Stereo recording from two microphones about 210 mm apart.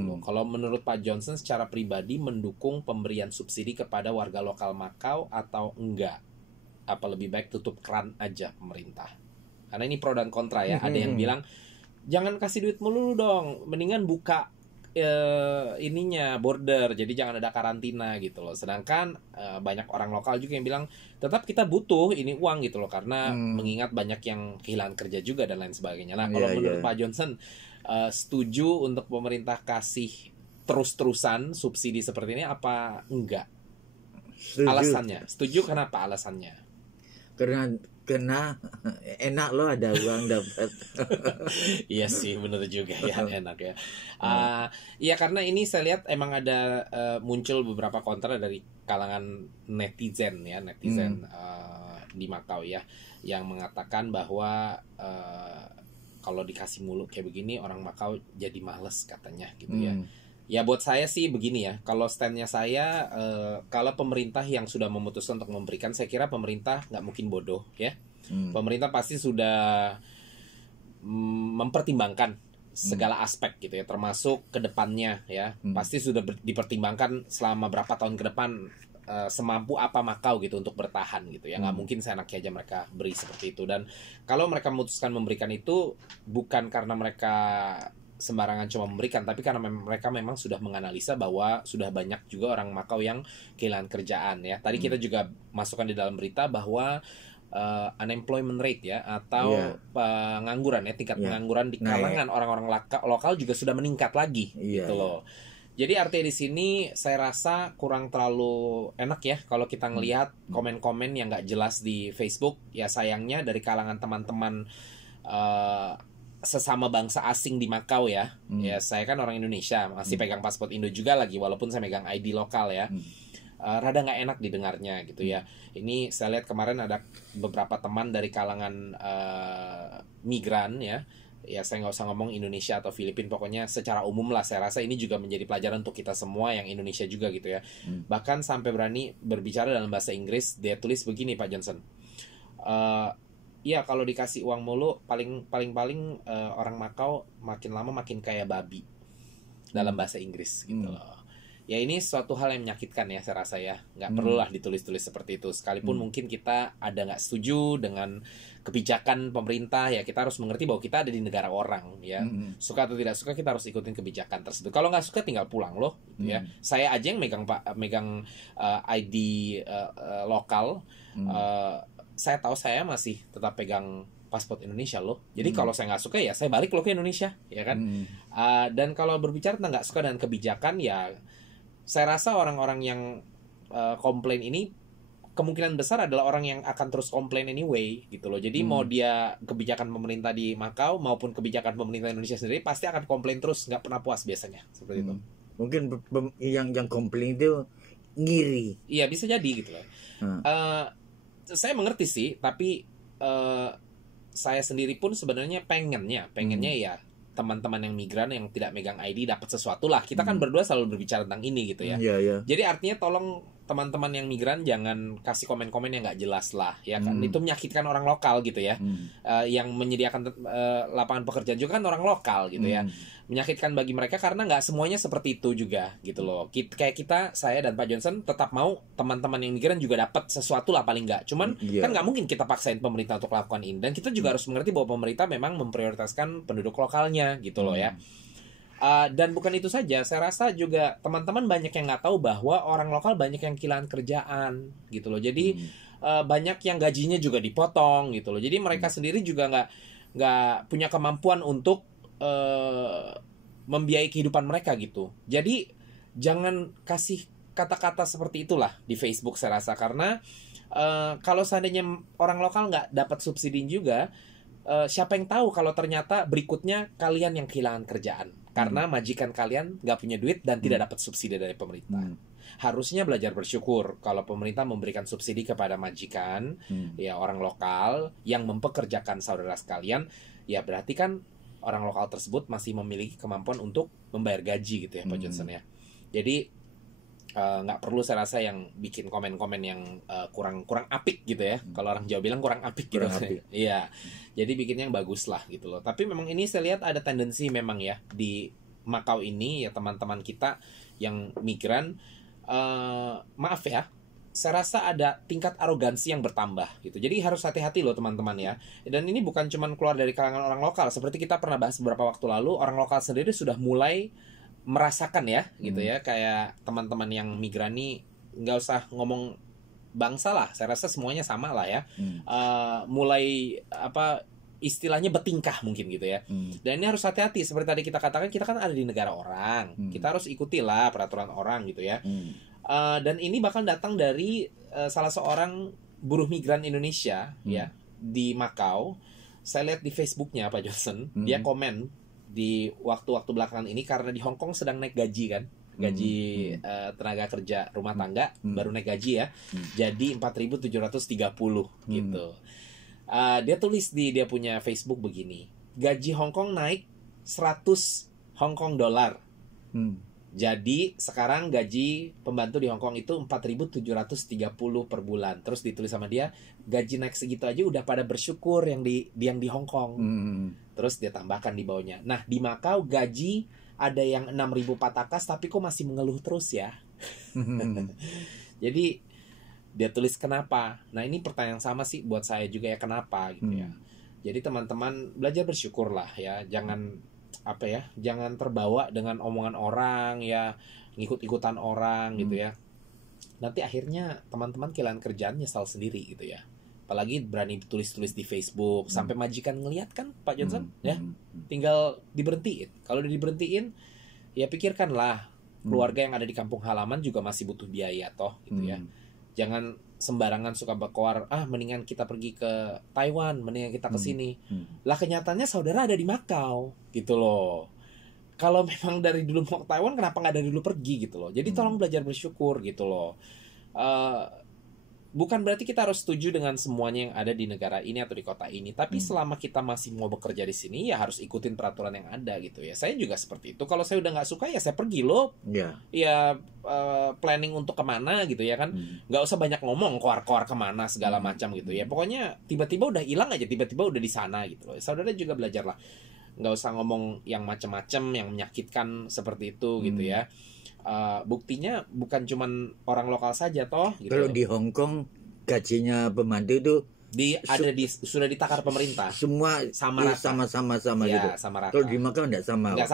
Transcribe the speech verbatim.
Kalau menurut Pak Johnson secara pribadi mendukung pemberian subsidi kepada warga lokal Makau atau enggak? Apa lebih baik tutup keran aja pemerintah? Karena ini pro dan kontra ya. Mm-hmm. Ada yang bilang jangan kasih duit melulu dong, mendingan buka eh, ininya border, jadi jangan ada karantina gitu loh. Sedangkan eh, banyak orang lokal juga yang bilang tetap kita butuh ini uang gitu loh, karena mm. mengingat banyak yang kehilangan kerja juga dan lain sebagainya. Nah kalau yeah, menurut yeah. Pak Johnson Uh, setuju untuk pemerintah kasih terus-terusan subsidi seperti ini apa enggak? Setuju. Alasannya, setuju kenapa alasannya? Karena karena enak loh ada uang dapat. Iya sih, benar juga ya, enak ya. Uh, ya karena ini saya lihat emang ada uh, muncul beberapa kontra dari kalangan netizen ya, netizen hmm. uh, di Makau ya, yang mengatakan bahwa uh, kalau dikasih mulu kayak begini orang Makau jadi males katanya gitu ya. Hmm. Ya buat saya sih begini ya. Kalau standnya saya, eh, kalau pemerintah yang sudah memutuskan untuk memberikan, saya kira pemerintah nggak mungkin bodoh ya. Hmm. Pemerintah pasti sudah mm, mempertimbangkan segala hmm. aspek gitu ya, termasuk kedepannya ya. Hmm. Pasti sudah ber- dipertimbangkan selama berapa tahun ke depan. Uh, semampu apa Makau gitu untuk bertahan gitu ya, nggak hmm. mungkin seenaknya aja mereka beri seperti itu. Dan kalau mereka memutuskan memberikan itu bukan karena mereka sembarangan cuma memberikan, tapi karena mem- mereka memang sudah menganalisa bahwa sudah banyak juga orang Makau yang kehilangan kerjaan ya. Tadi hmm. kita juga masukkan di dalam berita bahwa uh, unemployment rate ya, atau yeah. pengangguran ya, tingkat yeah. pengangguran di kalangan nah, orang-orang laka- lokal juga sudah meningkat lagi yeah, gitu loh. Yeah. Jadi artinya di sini saya rasa kurang terlalu enak ya kalau kita ngelihat komen-komen yang nggak jelas di Facebook. Ya sayangnya dari kalangan teman-teman uh, sesama bangsa asing di Makau ya. Hmm. Ya saya kan orang Indonesia, masih hmm. pegang paspor Indo juga lagi, walaupun saya megang I D lokal ya. Hmm. Uh, rada nggak enak didengarnya gitu ya. Ini saya lihat kemarin ada beberapa teman dari kalangan uh, migran ya. Ya saya nggak usah ngomong Indonesia atau Filipina, pokoknya secara umum lah saya rasa ini juga menjadi pelajaran untuk kita semua yang Indonesia juga gitu ya. Hmm. Bahkan sampai berani berbicara dalam bahasa Inggris, dia tulis begini Pak Johnson. Uh, ya kalau dikasih uang mulu paling paling paling uh, orang Makau makin lama makin kayak babi dalam bahasa Inggris gitu hmm. loh. Ya ini suatu hal yang menyakitkan ya saya rasa ya. Nggak hmm. perlulah ditulis-tulis seperti itu. Sekalipun hmm. mungkin kita ada nggak setuju dengan kebijakan pemerintah, ya kita harus mengerti bahwa kita ada di negara orang ya. Mm-hmm. Suka atau tidak suka kita harus ikutin kebijakan tersebut. Kalau nggak suka tinggal pulang loh gitu mm-hmm. ya. Saya aja yang megang pak megang uh, I D uh, uh, lokal. Mm-hmm. uh, saya tahu saya masih tetap pegang paspor Indonesia loh. Jadi mm-hmm. kalau saya nggak suka ya saya balik loh ke Indonesia ya kan. Mm-hmm. uh, dan kalau berbicara tentang nggak suka dengan kebijakan, ya saya rasa orang-orang yang uh, komplain ini kemungkinan besar adalah orang yang akan terus komplain anyway gitu loh. Jadi hmm. mau dia kebijakan pemerintah di Makau maupun kebijakan pemerintah Indonesia sendiri pasti akan komplain terus, nggak pernah puas biasanya seperti hmm. itu. Mungkin yang yang komplain itu ngiri. Iya bisa jadi gitu loh. Hmm. Uh, saya mengerti sih, tapi uh, saya sendiri pun sebenarnya pengennya, pengennya hmm. ya teman-teman yang migran yang tidak megang I D dapat sesuatu lah. Kita kan hmm. berdua selalu berbicara tentang ini gitu ya. Yeah, yeah. Jadi artinya tolong teman-teman yang migran jangan kasih komen-komen yang nggak jelas lah ya kan. Hmm. Itu menyakitkan orang lokal gitu ya. Hmm. Uh, yang menyediakan uh, lapangan pekerjaan juga kan orang lokal gitu hmm. ya. Menyakitkan bagi mereka karena nggak semuanya seperti itu juga gitu loh. Kita, kayak kita, saya dan Pak Johnson tetap mau teman-teman yang migran juga dapat sesuatu lah paling nggak. Cuman yeah. kan nggak mungkin kita paksain pemerintah untuk lakukan ini. Dan kita juga hmm. harus mengerti bahwa pemerintah memang memprioritaskan penduduk lokalnya gitu loh ya. Uh, dan bukan itu saja, saya rasa juga teman-teman banyak yang nggak tahu bahwa orang lokal banyak yang kehilangan kerjaan gitu loh. Jadi hmm. uh, banyak yang gajinya juga dipotong gitu loh. Jadi mereka hmm. sendiri juga nggak nggak punya kemampuan untuk uh, membiayai kehidupan mereka gitu. Jadi jangan kasih kata-kata seperti itulah di Facebook saya rasa, karena uh, kalau seandainya orang lokal nggak dapat subsidi juga, uh, siapa yang tahu kalau ternyata berikutnya kalian yang kehilangan kerjaan. Karena majikan kalian nggak punya duit dan hmm. tidak dapat subsidi dari pemerintah. Hmm. Harusnya belajar bersyukur kalau pemerintah memberikan subsidi kepada majikan, hmm. ya orang lokal yang mempekerjakan saudara sekalian. Ya berarti kan orang lokal tersebut masih memiliki kemampuan untuk membayar gaji gitu ya, Pak hmm. Johnson ya. Jadi nggak uh, perlu saya rasa yang bikin komen-komen yang uh, kurang kurang apik gitu ya. Hmm. Kalau orang Jawa bilang kurang apik kurang gitu. Iya. Jadi bikin yang bagus lah gitu loh. Tapi memang ini saya lihat ada tendensi memang ya di Makau ini ya, teman-teman kita yang migran, uh, maaf ya, saya rasa ada tingkat arogansi yang bertambah gitu. Jadi harus hati-hati loh teman-teman ya. Dan ini bukan cuma keluar dari kalangan orang lokal. Seperti kita pernah bahas beberapa waktu lalu, orang lokal sendiri sudah mulai merasakan ya gitu hmm. ya, kayak teman-teman yang migran nih, nggak usah ngomong bangsa lah, saya rasa semuanya sama lah ya. hmm. uh, mulai apa istilahnya bertingkah mungkin gitu ya. hmm. Dan ini harus hati-hati, seperti tadi kita katakan, kita kan ada di negara orang, hmm. kita harus ikutilah peraturan orang gitu ya. hmm. uh, dan ini bahkan datang dari uh, salah seorang buruh migran Indonesia hmm. ya di Makau. Saya lihat di Facebooknya Pak Johnson, hmm. dia komen di waktu-waktu belakangan ini, karena di Hong Kong sedang naik gaji kan, gaji hmm. uh, tenaga kerja rumah tangga hmm. baru naik gaji ya, hmm. jadi empat ribu tujuh ratus tiga puluh hmm. gitu. Uh, dia tulis di dia punya Facebook begini, gaji Hong Kong naik seratus Hong Kong dolar, hmm. jadi sekarang gaji pembantu di Hong Kong itu empat ribu tujuh ratus tiga puluh per bulan. Terus ditulis sama dia, gaji naik segitu aja udah pada bersyukur yang di yang di Hong Kong. Hmm. Terus dia tambahkan di bawahnya, nah di Makau gaji ada yang enam ribu patakas tapi kok masih mengeluh terus ya. Hmm. Jadi dia tulis kenapa. Nah ini pertanyaan sama sih buat saya juga ya, kenapa gitu hmm. ya. Jadi teman-teman belajar bersyukur lah ya, jangan apa ya, jangan terbawa dengan omongan orang ya, ngikut-ikutan orang hmm. gitu ya. Nanti akhirnya teman-teman kehilangan kerjaan, nyesal sendiri gitu ya. Apalagi berani tulis-tulis di Facebook, hmm. sampai majikan ngelihat kan Pak Johnson hmm. ya, tinggal diberhentiin. Kalau diberhentiin ya pikirkanlah, keluarga hmm. yang ada di kampung halaman juga masih butuh biaya toh gitu hmm. ya. Jangan sembarangan suka berkoar, ah mendingan kita pergi ke Taiwan, mendingan kita ke sini. Hmm. Hmm. Lah kenyataannya saudara ada di Makau gitu loh. Kalau memang dari dulu mau ke Taiwan, kenapa nggak dari dulu pergi gitu loh. Jadi hmm. tolong belajar bersyukur gitu loh. Uh, bukan berarti kita harus setuju dengan semuanya yang ada di negara ini atau di kota ini, tapi hmm. selama kita masih mau bekerja di sini ya harus ikutin peraturan yang ada gitu ya. Saya juga seperti itu. Kalau saya udah nggak suka ya saya pergi loh. Yeah. Ya uh, planning untuk kemana gitu ya kan. Nggak hmm. usah banyak ngomong koar-koar kemana segala hmm. macam gitu ya. Pokoknya tiba-tiba udah hilang aja, tiba-tiba udah di sana gitu loh. Saudara juga belajarlah, nggak usah ngomong yang macam-macam yang menyakitkan seperti itu hmm. gitu ya. Uh, buktinya bukan cuman orang lokal saja toh gitu. Kalau di Hong Kong gajinya pembantu itu di ada di sudah ditakar pemerintah. Semua sama sama sama sama ya, gitu. Sama rata. Kalau di Makau enggak sama. Enggak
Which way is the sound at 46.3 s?
30° right (ahead or behind).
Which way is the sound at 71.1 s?
30° right (ahead or behind).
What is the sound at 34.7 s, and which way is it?
Speech, 30° right (ahead or behind).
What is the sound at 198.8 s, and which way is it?
Speech, 30° right (ahead or behind).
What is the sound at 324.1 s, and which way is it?
Speech, 25° right (ahead or behind).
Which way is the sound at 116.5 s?
30° right (ahead or behind).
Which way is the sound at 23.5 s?
25° right (ahead or behind).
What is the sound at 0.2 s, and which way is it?
Speech, 30° right (ahead or behind).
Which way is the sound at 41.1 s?
30° right (ahead or behind).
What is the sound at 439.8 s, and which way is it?
Speech, 25° right (ahead or behind).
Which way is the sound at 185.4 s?
25° right (ahead or behind).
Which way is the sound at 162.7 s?
25° right (ahead or behind).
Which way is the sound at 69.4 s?
30° right (ahead or behind).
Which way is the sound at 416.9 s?
25° right (ahead or behind).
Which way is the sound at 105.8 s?
25° right (ahead or behind).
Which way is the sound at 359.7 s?
15° left (ahead or behind).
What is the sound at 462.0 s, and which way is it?
Speech, 15° left (ahead or behind).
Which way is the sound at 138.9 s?
30° right (ahead or behind).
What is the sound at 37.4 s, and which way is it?
A man's voice, 15° left (ahead or behind).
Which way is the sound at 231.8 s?
25° right (ahead or behind).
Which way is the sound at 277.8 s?
30° right (ahead or behind).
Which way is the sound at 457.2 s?
30° right (ahead or behind).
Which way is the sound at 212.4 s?
25° right (ahead or behind).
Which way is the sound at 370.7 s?
30° right (ahead or behind).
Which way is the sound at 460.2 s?
15° left (ahead or behind).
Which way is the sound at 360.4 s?
30° right (ahead or behind).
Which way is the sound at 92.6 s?
25° right (ahead or behind).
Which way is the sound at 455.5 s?
15° left (ahead or behind).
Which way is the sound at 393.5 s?
30° right (ahead or behind).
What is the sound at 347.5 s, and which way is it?
Speech, 30° right (ahead or behind).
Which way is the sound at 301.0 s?
30° right (ahead or behind).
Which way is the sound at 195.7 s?
15° left (ahead or behind).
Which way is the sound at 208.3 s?
30° right (ahead or behind).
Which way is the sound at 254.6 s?
25° right (ahead or behind).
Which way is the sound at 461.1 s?
30° right (ahead or behind).